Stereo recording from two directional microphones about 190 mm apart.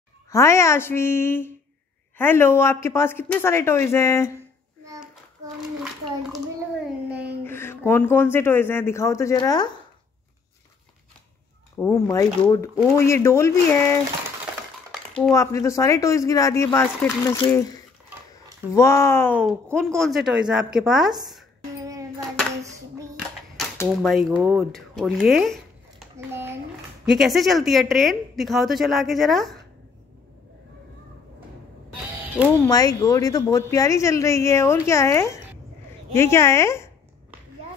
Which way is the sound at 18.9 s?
15° left (ahead or behind).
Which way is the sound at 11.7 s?
15° left (ahead or behind).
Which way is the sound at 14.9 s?
Centre (ahead or behind).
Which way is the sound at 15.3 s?
15° left (ahead or behind).